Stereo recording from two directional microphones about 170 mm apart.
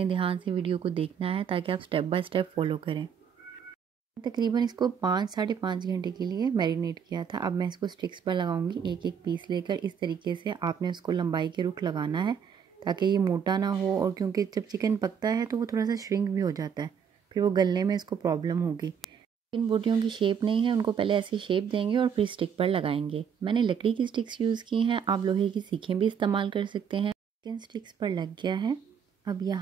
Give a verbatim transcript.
ध्यान से वीडियो को देखना है ताकि आप स्टेप बाय स्टेप फॉलो करें। तकरीबन इसको पाँच साढ़े पाँच घंटे के लिए मैरिनेट किया था। अब मैं इसको स्टिक्स पर लगाऊंगी एक एक पीस लेकर। इस तरीके से आपने उसको लंबाई के रुख लगाना है ताकि ये मोटा ना हो, और क्योंकि जब चिकन पकता है तो वो थोड़ा सा श्रिंक भी हो जाता है, फिर वो गलने में इसको प्रॉब्लम होगी। इन बोटियों की शेप नहीं है, उनको पहले ऐसी शेप देंगे और फिर स्टिक पर लगाएंगे। मैंने लकड़ी की स्टिक्स यूज़ की हैं, आप लोहे की सीखें भी इस्तेमाल कर सकते हैं। चिकन स्टिक्स पर लग गया है। अब यहाँ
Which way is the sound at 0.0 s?
30° right (ahead or behind).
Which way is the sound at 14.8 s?
20° right (ahead or behind).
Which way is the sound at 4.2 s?
25° right (ahead or behind).